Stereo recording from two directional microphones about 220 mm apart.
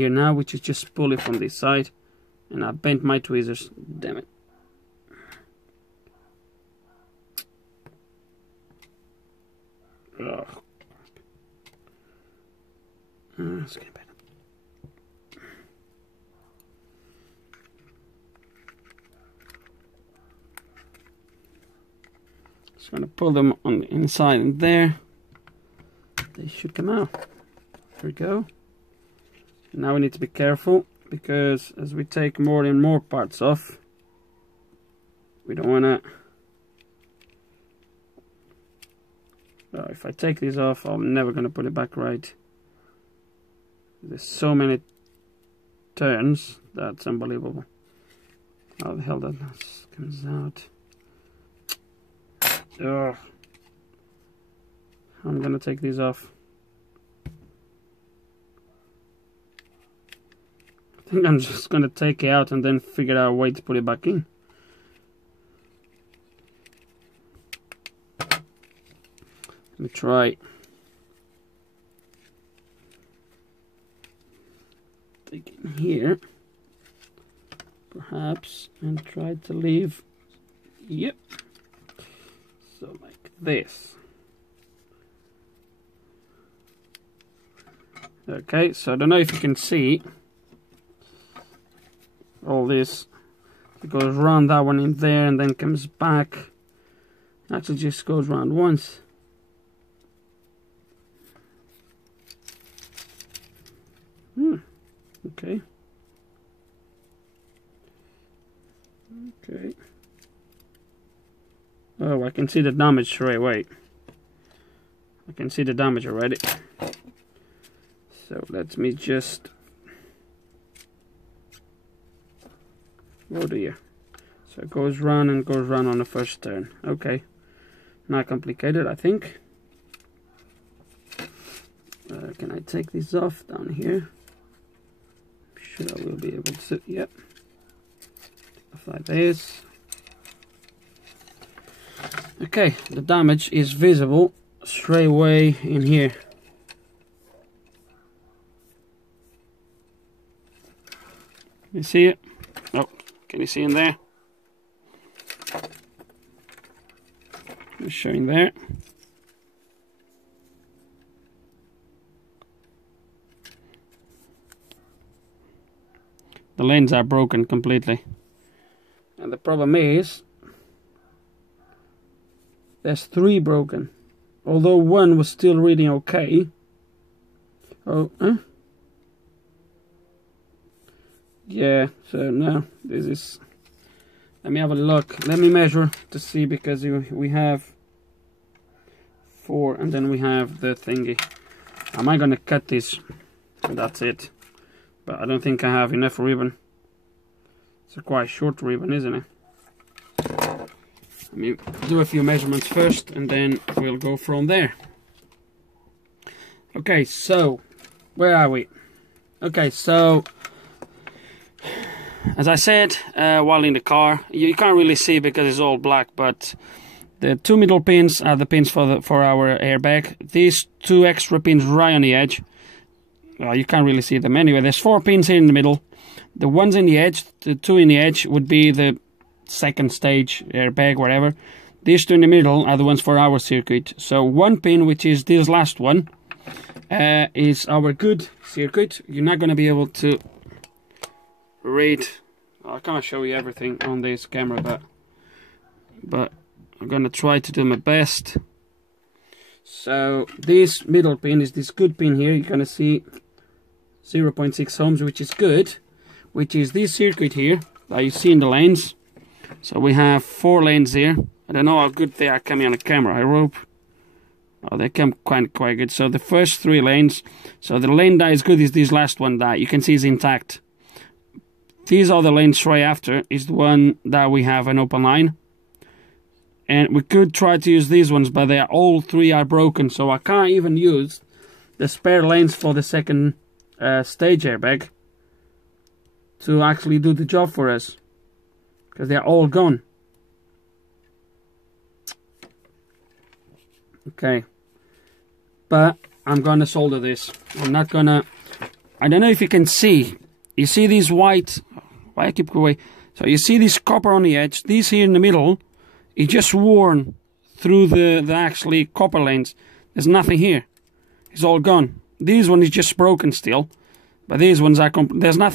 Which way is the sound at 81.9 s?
10° right (ahead or behind).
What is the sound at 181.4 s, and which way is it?
Speech, 20° right (ahead or behind).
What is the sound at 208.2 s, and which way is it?
Speech, 25° right (ahead or behind).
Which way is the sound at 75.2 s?
30° right (ahead or behind).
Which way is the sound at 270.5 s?
30° right (ahead or behind).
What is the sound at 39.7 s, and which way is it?
Speech, 10° right (ahead or behind).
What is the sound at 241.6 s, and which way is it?
Speech, 40° right (ahead or behind).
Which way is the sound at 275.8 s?
35° right (ahead or behind).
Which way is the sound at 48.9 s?
15° right (ahead or behind).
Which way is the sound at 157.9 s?
30° right (ahead or behind).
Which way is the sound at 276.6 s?
35° right (ahead or behind).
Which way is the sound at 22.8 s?
25° right (ahead or behind).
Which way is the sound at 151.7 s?
35° right (ahead or behind).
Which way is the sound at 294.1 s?
15° right (ahead or behind).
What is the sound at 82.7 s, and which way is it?
Speech, 5° right (ahead or behind).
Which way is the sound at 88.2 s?
10° right (ahead or behind).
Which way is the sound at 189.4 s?
10° right (ahead or behind).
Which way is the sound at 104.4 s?
5° right (ahead or behind).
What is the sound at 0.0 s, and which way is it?
Speech, 20° right (ahead or behind).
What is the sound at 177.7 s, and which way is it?
Speech, 20° right (ahead or behind).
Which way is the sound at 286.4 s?
15° right (ahead or behind).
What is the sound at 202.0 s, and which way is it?
Speech, 35° right (ahead or behind).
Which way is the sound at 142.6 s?
20° right (ahead or behind).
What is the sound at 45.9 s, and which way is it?
Speech, 15° right (ahead or behind).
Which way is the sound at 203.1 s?
40° right (ahead or behind).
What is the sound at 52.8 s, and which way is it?
Cutlery, 10° right (ahead or behind).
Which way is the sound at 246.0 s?
35° right (ahead or behind).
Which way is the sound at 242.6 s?
25° right (ahead or behind).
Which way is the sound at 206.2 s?
30° right (ahead or behind).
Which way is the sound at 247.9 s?
35° right (ahead or behind).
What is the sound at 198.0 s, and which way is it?
Speech, 10° right (ahead or behind).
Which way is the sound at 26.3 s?
20° right (ahead or behind).